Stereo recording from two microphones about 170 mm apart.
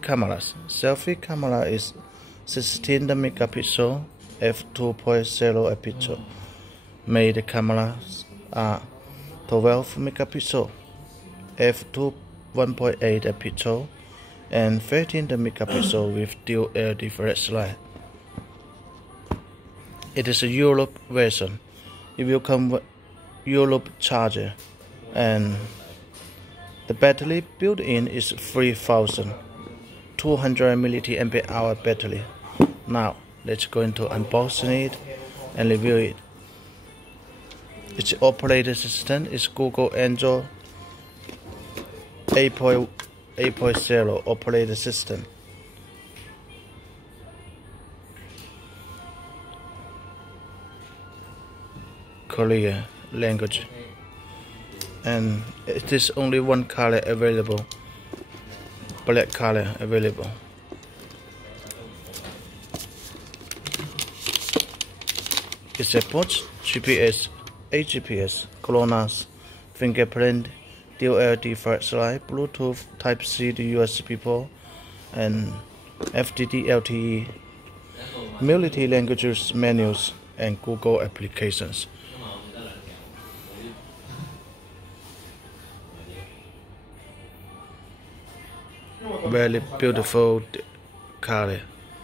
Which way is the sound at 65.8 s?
10° right (ahead or behind).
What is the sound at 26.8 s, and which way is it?
Speech, 15° right (ahead or behind).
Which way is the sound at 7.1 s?
10° right (ahead or behind).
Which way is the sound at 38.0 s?
20° right (ahead or behind).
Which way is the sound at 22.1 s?
20° right (ahead or behind).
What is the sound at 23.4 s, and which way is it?
Speech, 20° right (ahead or behind).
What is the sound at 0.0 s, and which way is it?
Speech, 10° right (ahead or behind).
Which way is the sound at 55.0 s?
20° right (ahead or behind).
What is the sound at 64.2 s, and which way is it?
Crumpling, 40° right (ahead or behind).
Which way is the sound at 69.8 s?
15° right (ahead or behind).